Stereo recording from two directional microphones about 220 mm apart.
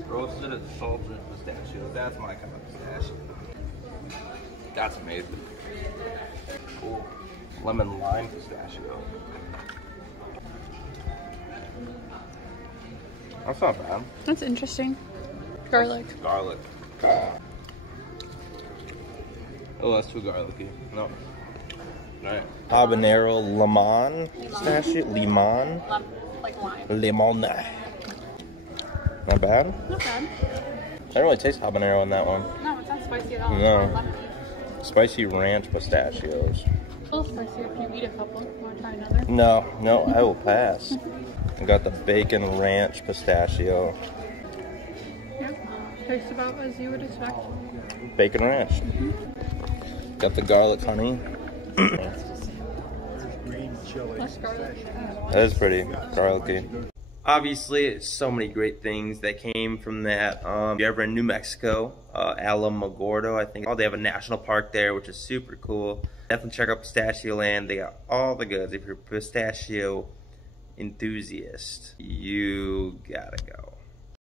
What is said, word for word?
Roasted salted pistachios. That's my kind of pistachio. That's amazing. Cool. Lemon lime pistachio. That's not bad. That's interesting. Garlic. Oh, garlic. Oh, that's too garlicky. No. Alright. Habanero lemon pistachio. Lemon. Lem like lime. Lemon. Not bad? Not bad. I don't really taste habanero in that one. No, it's not spicy at all. No. Spicy ranch pistachios. A little spicy if you eat a couple. Want to try another? No, no, I will pass. I got the bacon ranch pistachio. Yep, tastes about as you would expect. Bacon ranch. Mm-hmm. Got the garlic honey. Green chili. Less garlic. That is pretty garlicky. Obviously, so many great things that came from that. Um, if you're ever in New Mexico, uh, Alamogordo, I think. Oh, they have a national park there, which is super cool. Definitely check out Pistachio Land. They got all the goods. If you're a pistachio enthusiast, you gotta go.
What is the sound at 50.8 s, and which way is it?
Speech, 40° left (ahead or behind).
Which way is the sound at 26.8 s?
20° left (ahead or behind).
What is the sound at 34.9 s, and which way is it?
Speech, 30° left (ahead or behind).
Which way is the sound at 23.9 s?
20° left (ahead or behind).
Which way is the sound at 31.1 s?
25° left (ahead or behind).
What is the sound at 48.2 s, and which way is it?
Speech, 25° left (ahead or behind).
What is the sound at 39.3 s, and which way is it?
Speech, 20° left (ahead or behind).